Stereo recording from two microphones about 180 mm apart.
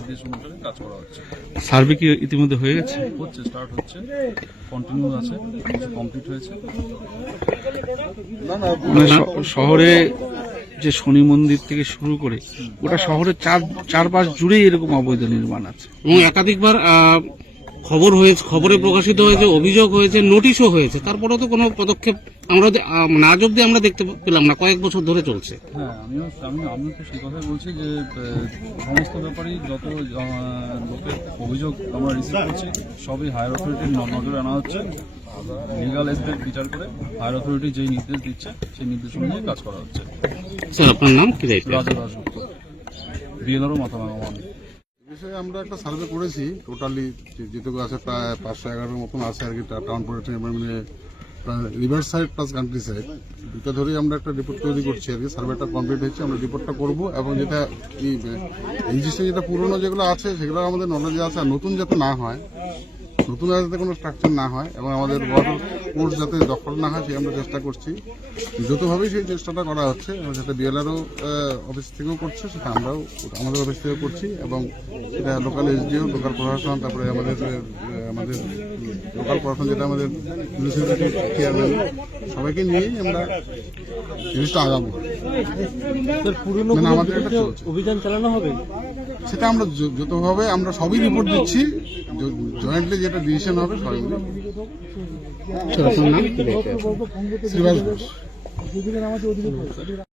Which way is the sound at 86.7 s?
Centre (ahead or behind).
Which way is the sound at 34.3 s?
20° right (ahead or behind).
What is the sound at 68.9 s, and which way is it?
Speech, 5° left (ahead or behind).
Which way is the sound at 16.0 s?
50° right (ahead or behind).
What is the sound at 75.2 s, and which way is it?
Speech, centre (ahead or behind).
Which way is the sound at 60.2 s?
Centre (ahead or behind).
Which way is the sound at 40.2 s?
60° right (ahead or behind).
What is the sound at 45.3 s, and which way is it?
A man's voice, centre (ahead or behind).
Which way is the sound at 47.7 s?
Centre (ahead or behind).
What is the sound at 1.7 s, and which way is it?
A man's voice, centre (ahead or behind).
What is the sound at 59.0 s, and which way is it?
Speech, 25° right (ahead or behind).